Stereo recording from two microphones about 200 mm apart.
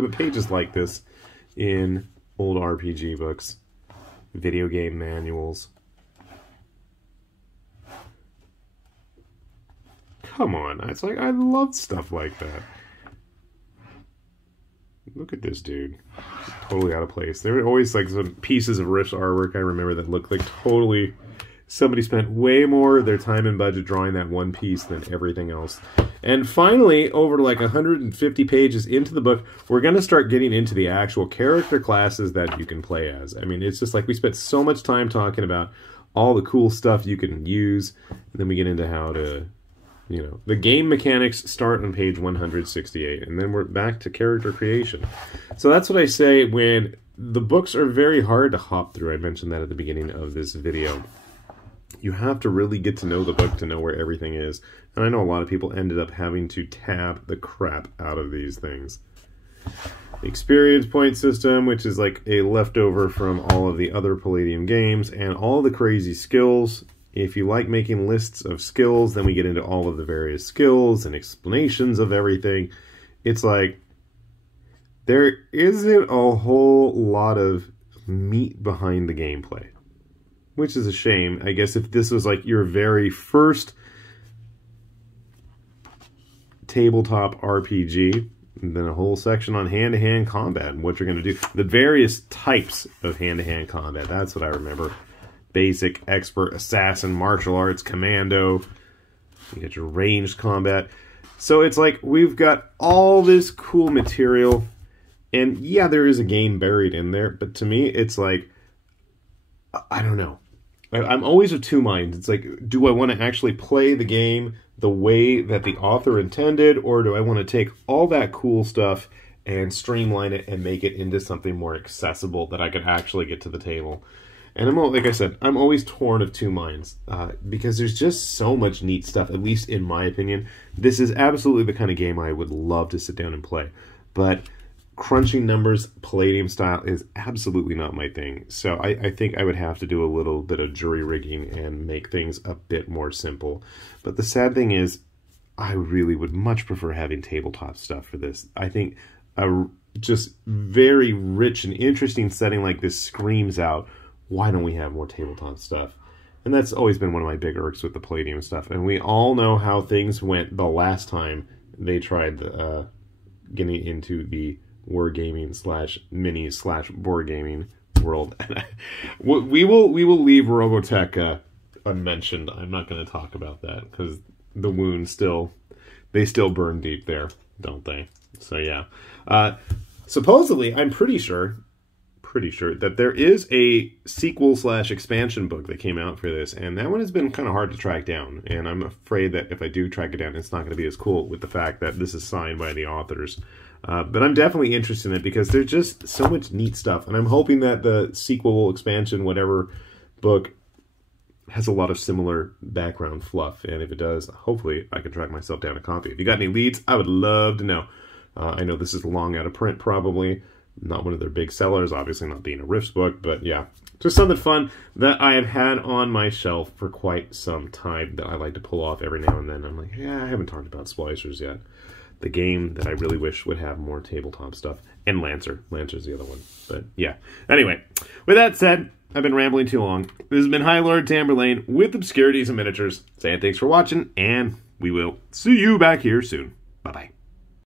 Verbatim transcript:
pages like this in old R P G books, video game manuals. Come on, it's like, I love stuff like that. Look at this dude. Totally out of place. There were always like some pieces of Rift's artwork I remember that looked like totally... Somebody spent way more of their time and budget drawing that one piece than everything else. And finally, over like one hundred fifty pages into the book, we're going to start getting into the actual character classes that you can play as. I mean, it's just like we spent so much time talking about all the cool stuff you can use. And then we get into how to, you know, the game mechanics start on page one hundred sixty-eight. And then we're back to character creation. So that's what I say when the books are very hard to hop through. I mentioned that at the beginning of this video. You have to really get to know the book to know where everything is. And I know a lot of people ended up having to tab the crap out of these things. The experience point system, which is like a leftover from all of the other Palladium games, and all the crazy skills. If you like making lists of skills, then we get into all of the various skills and explanations of everything. It's like, there isn't a whole lot of meat behind the gameplay. Which is a shame. I guess if this was like your very first tabletop R P G, then a whole section on hand-to-hand combat and what you're going to do. The various types of hand-to-hand combat. That's what I remember. Basic, expert, assassin, martial arts, commando. You got your ranged combat. So it's like we've got all this cool material. And yeah, there is a game buried in there. But to me, it's like, I don't know. I'm always of two minds. It's like, do I want to actually play the game the way that the author intended, or do I want to take all that cool stuff and streamline it and make it into something more accessible that I can actually get to the table? And I'm like I said, I'm always torn of two minds uh, because there's just so much neat stuff, at least in my opinion. This is absolutely the kind of game I would love to sit down and play. But crunching numbers, Palladium style, is absolutely not my thing. So I, I think I would have to do a little bit of jury rigging and make things a bit more simple. But the sad thing is, I really would much prefer having tabletop stuff for this. I think a just very rich and interesting setting like this screams out, why don't we have more tabletop stuff? And that's always been one of my big irks with the Palladium stuff. And we all know how things went the last time they tried uh, getting into the wargaming slash mini slash board gaming world. we will we will leave Robotech uh, unmentioned. I'm not going to talk about that because the wounds still they still burn deep there, don't they? So yeah. Uh, supposedly, I'm pretty sure, pretty sure that there is a sequel slash expansion book that came out for this, and that one has been kind of hard to track down. And I'm afraid that if I do track it down, it's not going to be as cool with the fact that this is signed by the authors. Uh, but I'm definitely interested in it because there's just so much neat stuff. And I'm hoping that the sequel, expansion, whatever book has a lot of similar background fluff. And if it does, hopefully I can track myself down a copy. If you got any leads, I would love to know. Uh, I know this is long out of print, probably. Not one of their big sellers, obviously not being a Rifts book. But yeah, just something fun that I have had on my shelf for quite some time that I like to pull off every now and then. I'm like, yeah, I haven't talked about Splicers yet. The game that I really wish would have more tabletop stuff. And Lancer. Lancer's the other one. But yeah. Anyway, with that said, I've been rambling too long. This has been High Lord Tamburlaine with Obscurities and Miniatures, saying thanks for watching, and we will see you back here soon. Bye-bye.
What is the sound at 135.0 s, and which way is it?
Speech, 20° left (ahead or behind).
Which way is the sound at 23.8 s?
15° left (ahead or behind).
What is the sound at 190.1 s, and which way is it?
Speech, centre (ahead or behind).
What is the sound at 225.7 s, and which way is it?
Speech, 20° left (ahead or behind).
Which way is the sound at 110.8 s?
5° left (ahead or behind).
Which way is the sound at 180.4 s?
30° left (ahead or behind).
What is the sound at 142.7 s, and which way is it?
Speech, 20° left (ahead or behind).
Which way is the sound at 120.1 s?
15° left (ahead or behind).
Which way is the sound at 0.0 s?
15° left (ahead or behind).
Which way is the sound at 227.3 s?
10° right (ahead or behind).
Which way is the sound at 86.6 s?
15° left (ahead or behind).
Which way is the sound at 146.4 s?
5° right (ahead or behind).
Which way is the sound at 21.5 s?
15° left (ahead or behind).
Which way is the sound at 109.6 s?
15° left (ahead or behind).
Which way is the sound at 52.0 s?
10° left (ahead or behind).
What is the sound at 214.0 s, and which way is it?
Speech, 20° left (ahead or behind).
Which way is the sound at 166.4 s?
25° left (ahead or behind).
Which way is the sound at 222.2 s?
10° left (ahead or behind).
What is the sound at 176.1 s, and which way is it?
Speech, 5° right (ahead or behind).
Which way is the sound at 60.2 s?
15° left (ahead or behind).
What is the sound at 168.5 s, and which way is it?
Speech, centre (ahead or behind).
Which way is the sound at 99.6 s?
10° left (ahead or behind).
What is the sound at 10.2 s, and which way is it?
Speech, 5° left (ahead or behind).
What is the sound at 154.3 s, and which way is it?
Speech, 25° left (ahead or behind).